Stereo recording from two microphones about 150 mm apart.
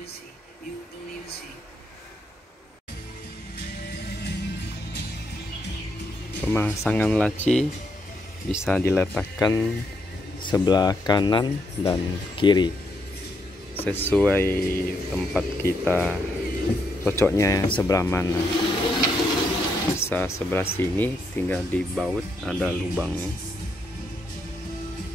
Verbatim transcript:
see. You don't even see. 'Pemasangan laci bisa diletakkan sebelah kanan dan kiri sesuai tempat kita cocoknya sebelah mana. Bisa sebelah sini tinggal dibaut, ada lubang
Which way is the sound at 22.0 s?
Centre (ahead or behind).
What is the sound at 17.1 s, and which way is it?
Speech, 20° left (ahead or behind).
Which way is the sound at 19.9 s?
15° left (ahead or behind).